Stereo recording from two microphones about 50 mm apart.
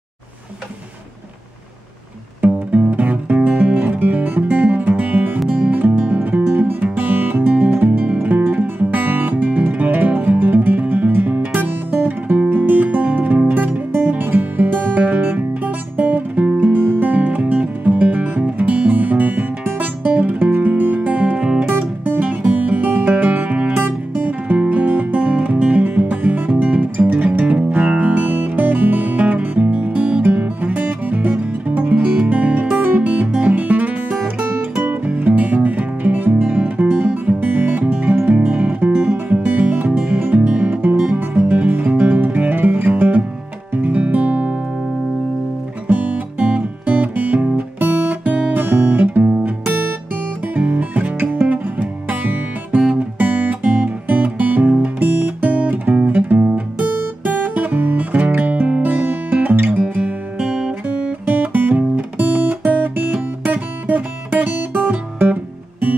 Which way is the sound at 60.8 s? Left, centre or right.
Right.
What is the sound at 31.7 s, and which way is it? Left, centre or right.
Music, right.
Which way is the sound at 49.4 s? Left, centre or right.
Right.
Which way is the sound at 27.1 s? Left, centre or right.
Right.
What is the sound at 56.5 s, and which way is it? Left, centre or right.
Guitar, right.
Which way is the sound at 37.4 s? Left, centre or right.
Right.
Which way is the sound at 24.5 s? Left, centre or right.
Right.